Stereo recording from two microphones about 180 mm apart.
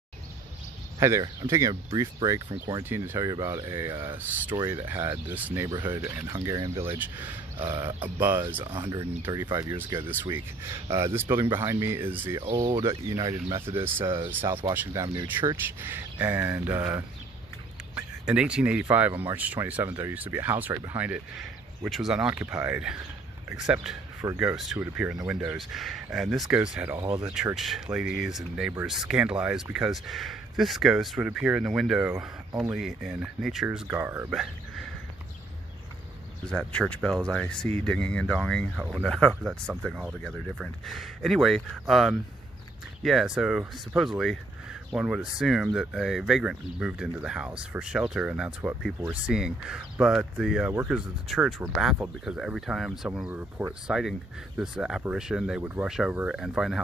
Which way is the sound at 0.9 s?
15° right (ahead or behind).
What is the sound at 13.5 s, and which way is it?
Speech, 30° right (ahead or behind).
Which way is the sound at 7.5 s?
25° right (ahead or behind).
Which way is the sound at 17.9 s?
5° right (ahead or behind).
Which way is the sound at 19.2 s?
10° right (ahead or behind).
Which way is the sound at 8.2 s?
10° right (ahead or behind).